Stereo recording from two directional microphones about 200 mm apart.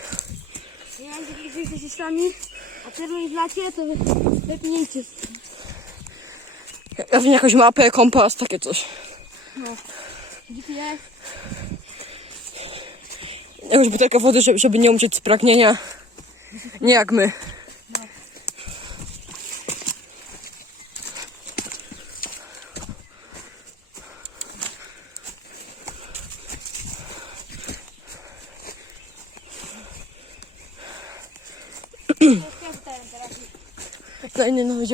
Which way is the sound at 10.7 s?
25° right (ahead or behind).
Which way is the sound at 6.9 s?
25° right (ahead or behind).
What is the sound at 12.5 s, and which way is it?
Speech, 30° right (ahead or behind).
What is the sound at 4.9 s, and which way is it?
Speech, 35° right (ahead or behind).